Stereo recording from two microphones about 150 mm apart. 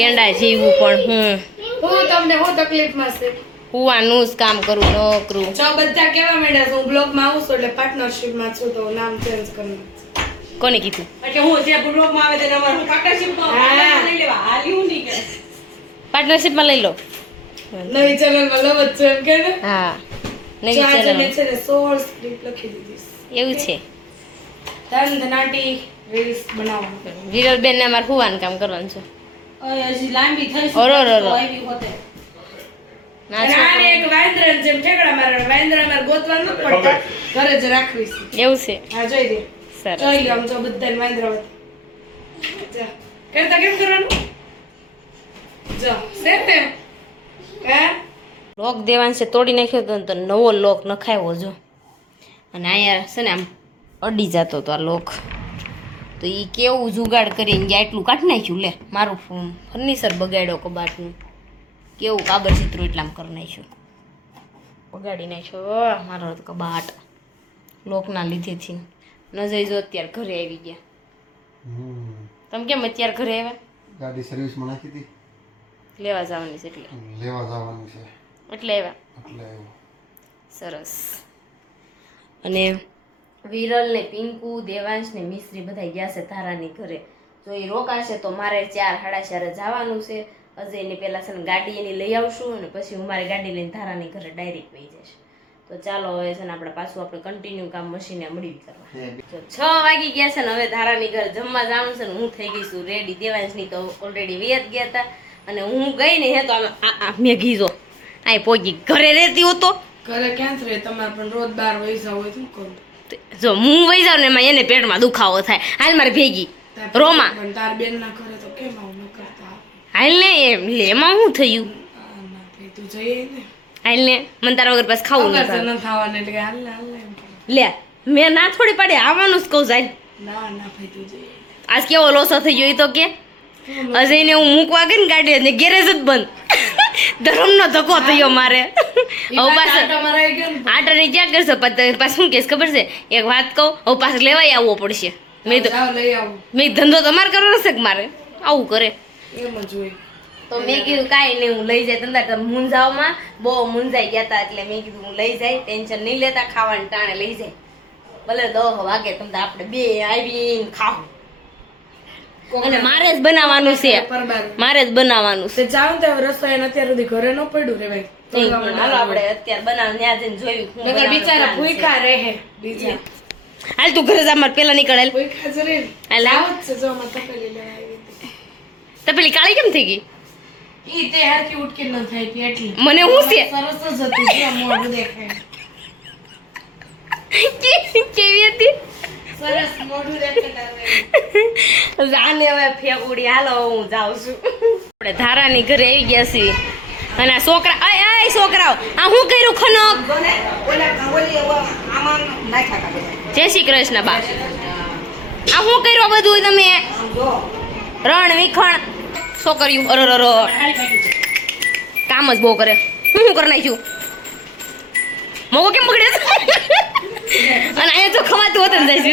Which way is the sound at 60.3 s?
10° right (ahead or behind).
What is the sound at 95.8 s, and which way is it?
A woman's voice, 5° right (ahead or behind).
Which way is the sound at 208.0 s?
10° right (ahead or behind).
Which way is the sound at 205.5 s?
Centre (ahead or behind).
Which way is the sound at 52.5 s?
5° left (ahead or behind).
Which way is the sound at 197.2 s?
10° right (ahead or behind).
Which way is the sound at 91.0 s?
5° right (ahead or behind).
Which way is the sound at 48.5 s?
15° right (ahead or behind).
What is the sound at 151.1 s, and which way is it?
A woman's voice, centre (ahead or behind).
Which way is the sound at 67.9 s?
5° left (ahead or behind).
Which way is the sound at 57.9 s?
5° right (ahead or behind).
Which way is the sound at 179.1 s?
Centre (ahead or behind).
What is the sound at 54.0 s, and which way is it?
A woman's voice, 25° right (ahead or behind).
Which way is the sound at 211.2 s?
10° right (ahead or behind).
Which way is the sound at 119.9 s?
Centre (ahead or behind).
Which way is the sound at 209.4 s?
Centre (ahead or behind).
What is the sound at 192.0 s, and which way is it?
A woman's voice, 90° right.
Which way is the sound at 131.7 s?
Centre (ahead or behind).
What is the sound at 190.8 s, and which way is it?
A woman's voice, 5° right (ahead or behind).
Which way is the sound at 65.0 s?
15° right (ahead or behind).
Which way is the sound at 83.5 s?
10° right (ahead or behind).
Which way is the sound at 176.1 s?
Centre (ahead or behind).